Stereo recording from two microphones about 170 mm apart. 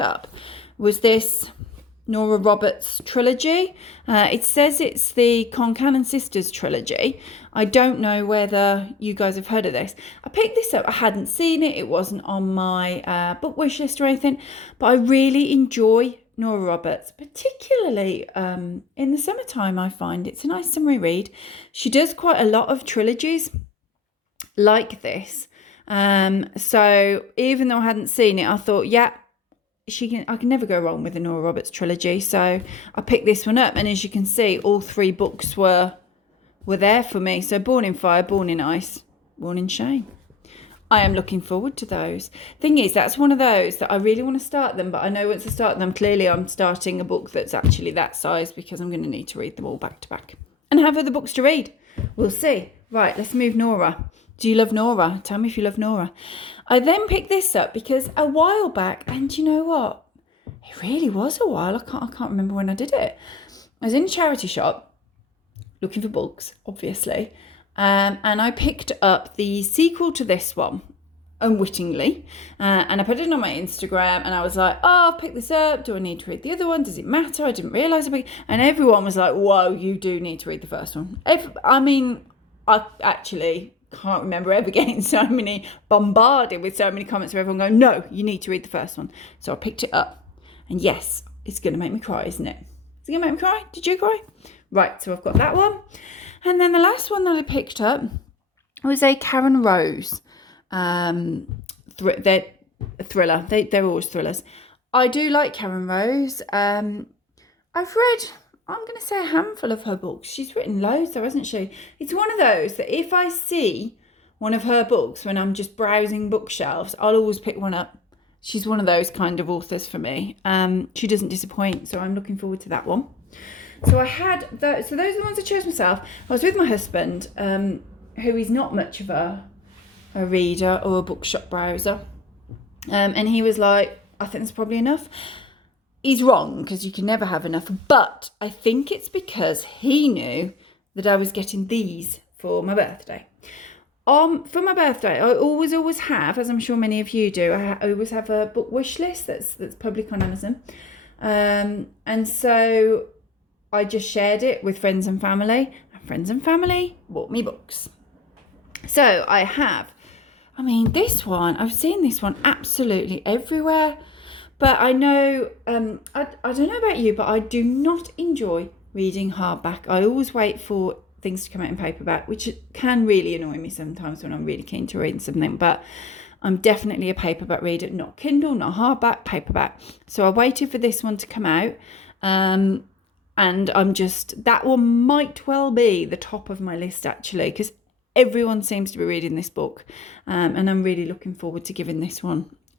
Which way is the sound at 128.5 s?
60° left (ahead or behind).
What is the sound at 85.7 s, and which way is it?
Speech, 40° left (ahead or behind).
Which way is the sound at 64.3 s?
35° left (ahead or behind).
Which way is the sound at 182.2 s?
30° left (ahead or behind).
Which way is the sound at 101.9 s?
40° left (ahead or behind).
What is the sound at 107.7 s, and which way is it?
Speech, 20° left (ahead or behind).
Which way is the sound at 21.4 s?
35° left (ahead or behind).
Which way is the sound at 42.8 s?
35° left (ahead or behind).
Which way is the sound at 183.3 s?
35° left (ahead or behind).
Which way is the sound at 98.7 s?
10° left (ahead or behind).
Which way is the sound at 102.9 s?
50° left (ahead or behind).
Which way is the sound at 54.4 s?
35° left (ahead or behind).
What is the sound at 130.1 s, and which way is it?
A woman's voice, 45° left (ahead or behind).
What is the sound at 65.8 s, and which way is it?
Speech, 35° left (ahead or behind).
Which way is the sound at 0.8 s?
30° left (ahead or behind).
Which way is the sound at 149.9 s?
50° left (ahead or behind).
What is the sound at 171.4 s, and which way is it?
Speech, 45° left (ahead or behind).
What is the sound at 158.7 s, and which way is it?
Speech, 50° left (ahead or behind).